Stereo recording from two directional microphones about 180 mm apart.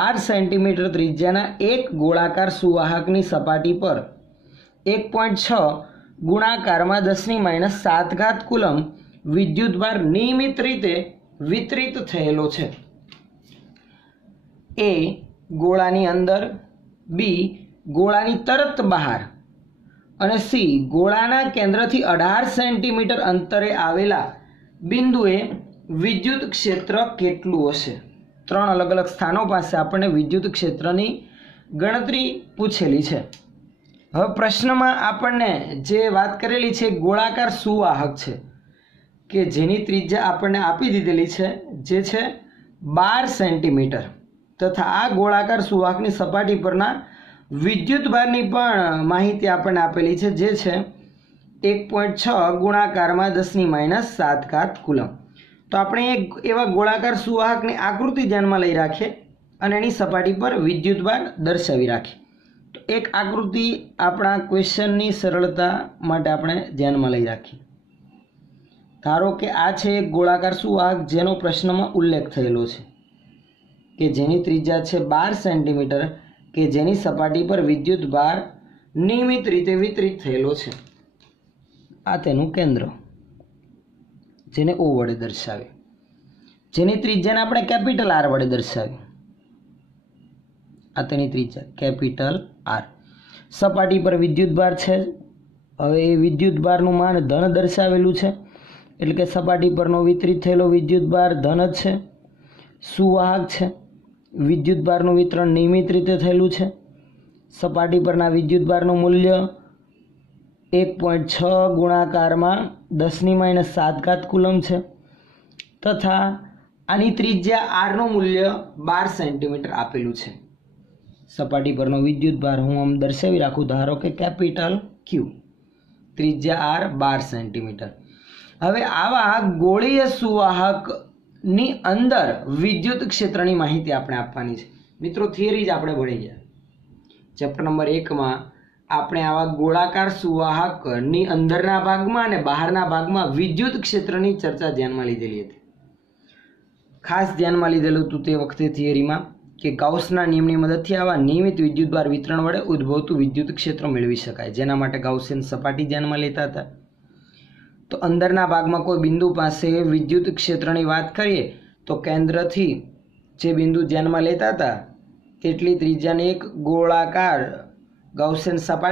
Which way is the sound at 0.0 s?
25° left (ahead or behind).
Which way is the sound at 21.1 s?
30° left (ahead or behind).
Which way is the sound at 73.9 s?
30° left (ahead or behind).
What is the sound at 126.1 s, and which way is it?
Speech, 10° left (ahead or behind).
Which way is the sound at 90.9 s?
25° left (ahead or behind).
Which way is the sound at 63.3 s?
25° left (ahead or behind).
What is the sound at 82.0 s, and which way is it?
Speech, 55° left (ahead or behind).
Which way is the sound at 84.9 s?
25° left (ahead or behind).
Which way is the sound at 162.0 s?
5° right (ahead or behind).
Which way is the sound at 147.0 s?
10° left (ahead or behind).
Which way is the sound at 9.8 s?
10° left (ahead or behind).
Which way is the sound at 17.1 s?
25° left (ahead or behind).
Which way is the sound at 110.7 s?
40° left (ahead or behind).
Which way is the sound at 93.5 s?
35° left (ahead or behind).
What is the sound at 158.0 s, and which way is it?
Speech, 5° left (ahead or behind).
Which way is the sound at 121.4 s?
35° left (ahead or behind).